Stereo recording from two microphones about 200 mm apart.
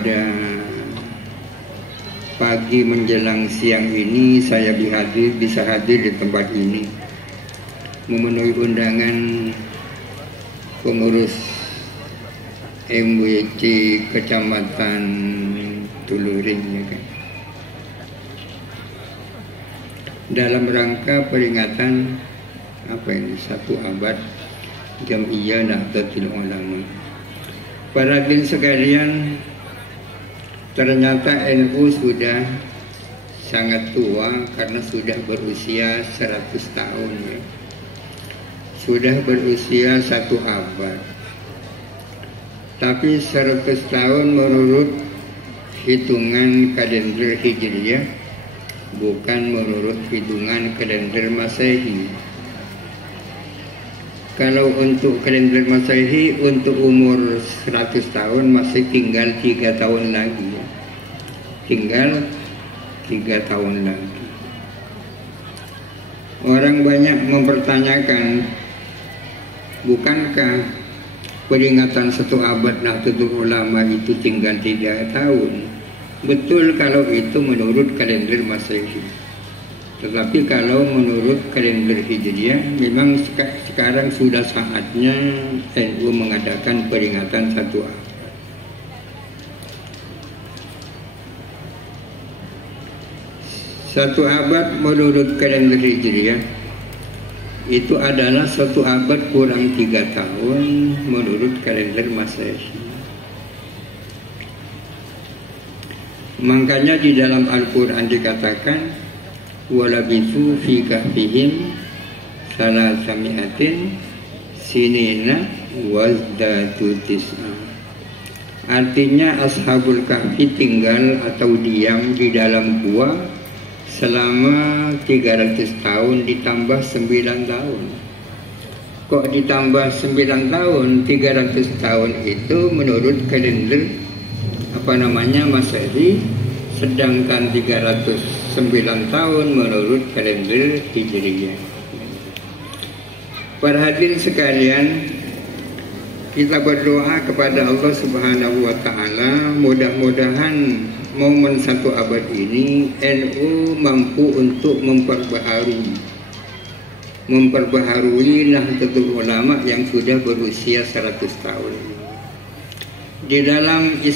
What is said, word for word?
Pada pagi menjelang siang ini saya dihadir, bisa hadir di tempat ini memenuhi undangan pengurus M W C Kecamatan Tuluring, ya kan? Dalam rangka peringatan apa ini satu abad Jam'iyah Nahdlatul Ulama. Para hadirin sekalian, ternyata N U sudah sangat tua karena sudah berusia seratus tahun, ya. Sudah berusia satu abad. Tapi seratus tahun menurut hitungan kalender Hijriyah, bukan menurut hitungan kalender Masehi. Kalau untuk kalender Masehi, untuk umur seratus tahun masih tinggal tiga tahun lagi, ya. Tinggal tiga tahun lagi. Orang banyak mempertanyakan, bukankah peringatan satu abad Nahdlatul Ulama itu tinggal tiga tahun? Betul kalau itu menurut kalender Masehi. Tetapi kalau menurut kalender Hijriyah, memang sekarang sudah saatnya N U mengadakan peringatan satu abad. Satu abad menurut kalender Hijriyah itu adalah satu abad kurang tiga tahun menurut kalender Masehi. Makanya di dalam Al-Quran dikatakan walabithu fi kahfihim salasami'atin sinina wazdadu tis'a. Artinya Ashabul Kahfi tinggal atau diam di dalam gua selama tiga ratus tahun ditambah sembilan tahun. Kok ditambah sembilan tahun? tiga ratus tahun itu menurut kalender apa namanya Masehi, sedangkan tiga ratus sembilan tahun menurut kalender Hijriyah. Para hadirin sekalian, kita berdoa kepada Allah Subhanahu wa Ta'ala, mudah-mudahan momen satu abad ini N U mampu untuk memperbaharui memperbaharui Nahdlatul Ulama yang sudah berusia seratus tahun. Di dalam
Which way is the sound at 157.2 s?
35° right (ahead or behind).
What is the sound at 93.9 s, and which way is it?
A man's voice, 35° right (ahead or behind).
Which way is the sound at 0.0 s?
35° right (ahead or behind).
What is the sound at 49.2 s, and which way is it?
A man's voice, 40° right (ahead or behind).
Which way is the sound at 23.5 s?
35° right (ahead or behind).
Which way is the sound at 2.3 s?
35° right (ahead or behind).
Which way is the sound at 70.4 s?
35° right (ahead or behind).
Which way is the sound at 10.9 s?
35° right (ahead or behind).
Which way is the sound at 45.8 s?
35° right (ahead or behind).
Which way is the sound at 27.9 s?
35° right (ahead or behind).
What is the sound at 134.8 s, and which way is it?
A man's voice, 35° right (ahead or behind).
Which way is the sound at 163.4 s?
35° right (ahead or behind).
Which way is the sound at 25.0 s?
35° right (ahead or behind).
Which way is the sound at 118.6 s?
35° right (ahead or behind).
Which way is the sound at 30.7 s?
35° right (ahead or behind).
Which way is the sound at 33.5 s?
35° right (ahead or behind).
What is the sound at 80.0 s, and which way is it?
A man's voice, 35° right (ahead or behind).